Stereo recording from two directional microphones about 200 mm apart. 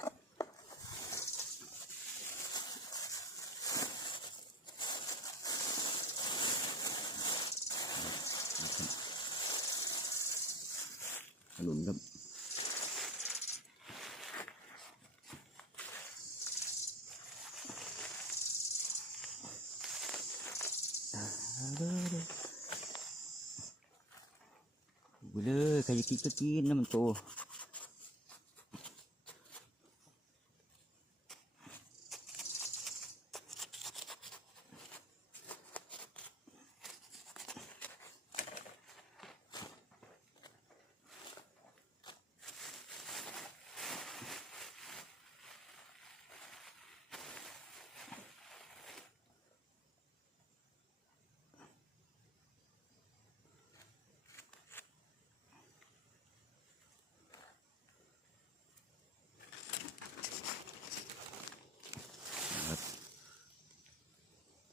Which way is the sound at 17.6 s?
Centre (ahead or behind).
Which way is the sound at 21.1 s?
Centre (ahead or behind).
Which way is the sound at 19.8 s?
Centre (ahead or behind).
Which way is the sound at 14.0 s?
Centre (ahead or behind).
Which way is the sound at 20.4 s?
10° left (ahead or behind).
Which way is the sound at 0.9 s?
15° left (ahead or behind).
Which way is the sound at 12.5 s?
30° left (ahead or behind).